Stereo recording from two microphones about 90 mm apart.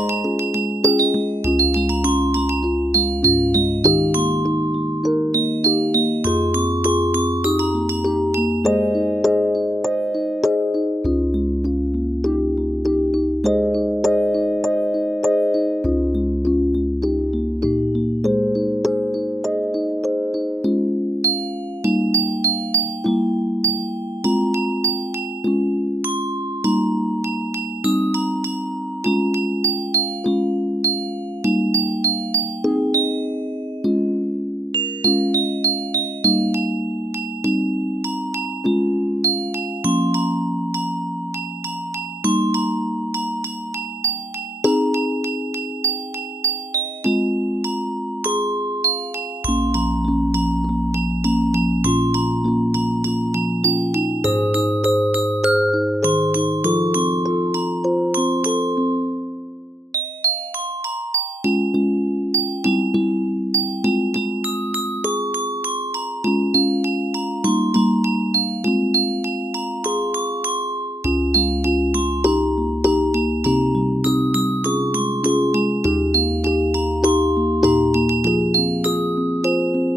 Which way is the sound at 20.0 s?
5° left (ahead or behind).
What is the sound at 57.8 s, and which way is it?
Glockenspiel, 5° right (ahead or behind).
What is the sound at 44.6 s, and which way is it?
Music, 30° right (ahead or behind).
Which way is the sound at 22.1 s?
30° right (ahead or behind).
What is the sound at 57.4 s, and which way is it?
Music, 25° right (ahead or behind).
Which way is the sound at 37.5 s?
10° right (ahead or behind).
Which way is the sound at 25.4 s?
Centre (ahead or behind).